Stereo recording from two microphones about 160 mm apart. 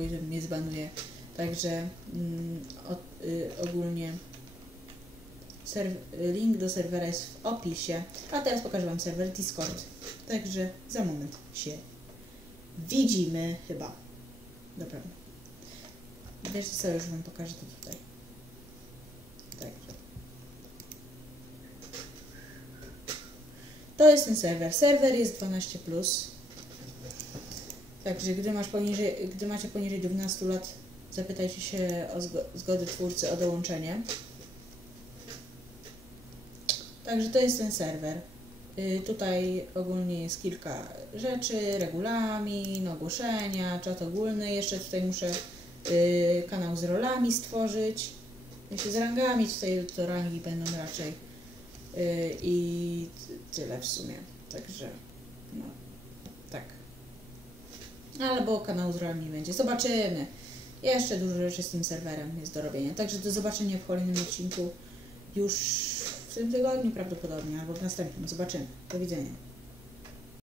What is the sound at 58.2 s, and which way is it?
Speech, 30° right (ahead or behind).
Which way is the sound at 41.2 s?
20° right (ahead or behind).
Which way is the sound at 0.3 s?
25° right (ahead or behind).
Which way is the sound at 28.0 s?
20° right (ahead or behind).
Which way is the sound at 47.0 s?
25° right (ahead or behind).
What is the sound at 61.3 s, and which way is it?
Speech, 20° right (ahead or behind).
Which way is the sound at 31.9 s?
30° right (ahead or behind).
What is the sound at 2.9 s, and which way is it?
Speech, 30° right (ahead or behind).